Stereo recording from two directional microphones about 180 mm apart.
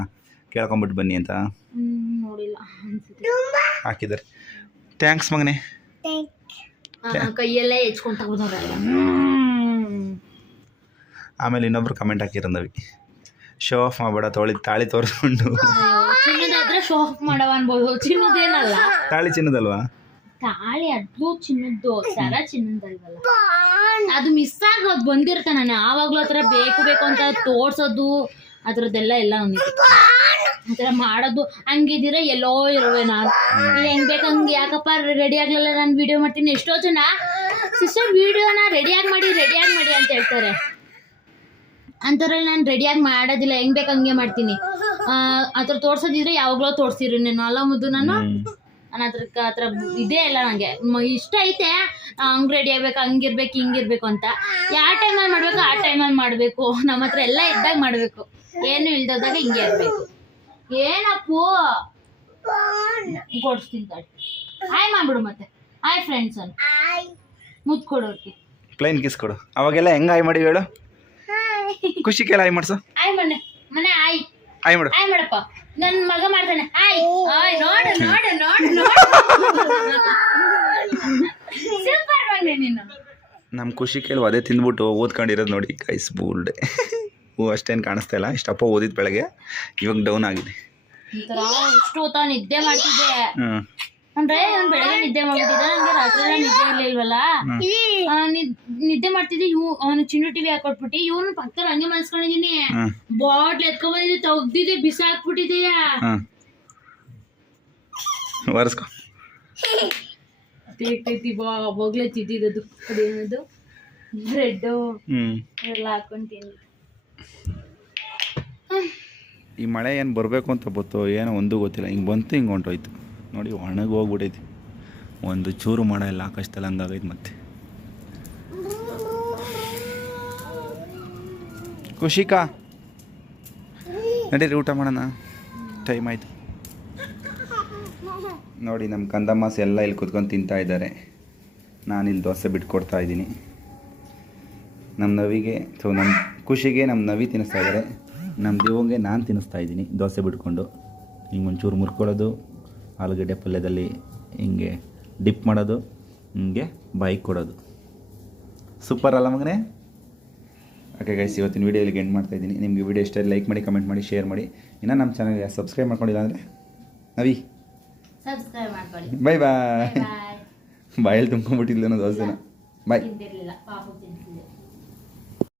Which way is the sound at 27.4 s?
35° right (ahead or behind).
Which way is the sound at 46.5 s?
5° right (ahead or behind).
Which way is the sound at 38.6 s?
25° right (ahead or behind).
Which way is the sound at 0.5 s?
10° left (ahead or behind).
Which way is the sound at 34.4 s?
25° right (ahead or behind).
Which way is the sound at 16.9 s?
35° right (ahead or behind).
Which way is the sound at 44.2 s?
25° right (ahead or behind).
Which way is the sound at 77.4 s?
65° right (ahead or behind).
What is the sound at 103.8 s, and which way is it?
Speech, 55° left (ahead or behind).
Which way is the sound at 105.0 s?
55° left (ahead or behind).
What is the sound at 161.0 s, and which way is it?
Speech, centre (ahead or behind).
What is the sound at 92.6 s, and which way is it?
A child's voice, 75° right (ahead or behind).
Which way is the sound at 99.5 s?
10° right (ahead or behind).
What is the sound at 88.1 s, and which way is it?
Speech, 5° right (ahead or behind).